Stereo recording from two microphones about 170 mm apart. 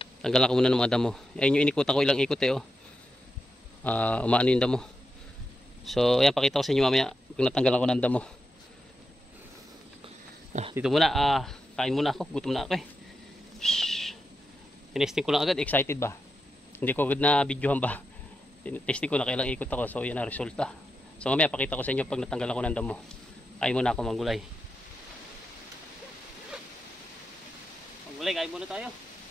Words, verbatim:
Tanggalan ko muna ng mga damo. Ayun yung inikutan ko, ilang ikot eh oh. Uh, umaano yung damo. So ayan, pakita ko sa inyo mamaya pag natanggalan ko ng damo. Ah, dito muna, ah, kain muna ako, gutom na ako eh. Tinesting ko lang agad, excited ba? Hindi ko agad na videohan ba? Testing ko na kailang ikot ako, so yan ang resulta. So mamaya pakita ko sa inyo pag natanggalan ko ng damo. Kain muna ako manggulay. Manggulay, kain muna tayo.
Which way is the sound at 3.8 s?
10° left (ahead or behind).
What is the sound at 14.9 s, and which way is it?
Speech, 5° right (ahead or behind).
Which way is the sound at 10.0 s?
35° right (ahead or behind).